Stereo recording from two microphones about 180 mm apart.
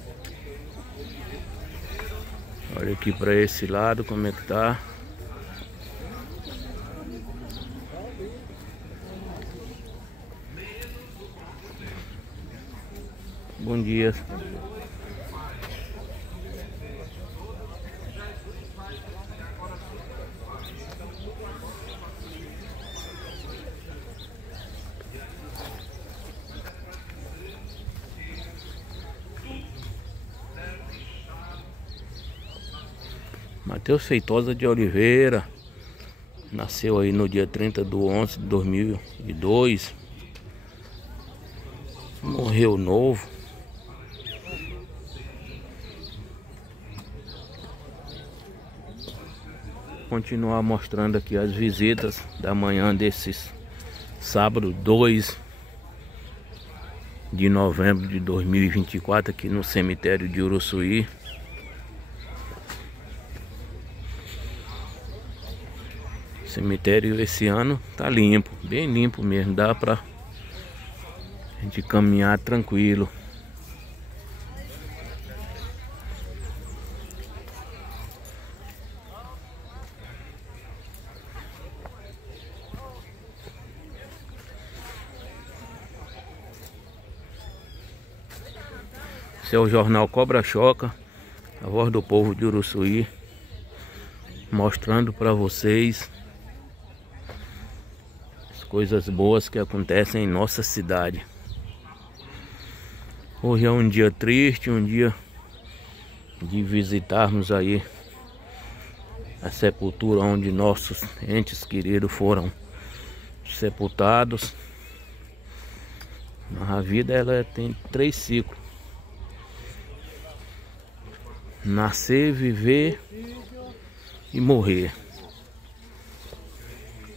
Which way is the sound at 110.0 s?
25° right (ahead or behind).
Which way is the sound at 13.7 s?
15° right (ahead or behind).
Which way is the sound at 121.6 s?
15° right (ahead or behind).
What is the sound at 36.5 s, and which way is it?
Speech, 5° left (ahead or behind).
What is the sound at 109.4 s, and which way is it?
Speech, 15° right (ahead or behind).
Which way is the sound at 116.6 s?
15° right (ahead or behind).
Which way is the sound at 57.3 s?
10° right (ahead or behind).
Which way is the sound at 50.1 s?
15° right (ahead or behind).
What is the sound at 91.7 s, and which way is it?
Speech, 20° right (ahead or behind).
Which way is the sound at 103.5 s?
10° right (ahead or behind).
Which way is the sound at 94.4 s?
10° right (ahead or behind).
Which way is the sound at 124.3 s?
15° right (ahead or behind).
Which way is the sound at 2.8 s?
10° right (ahead or behind).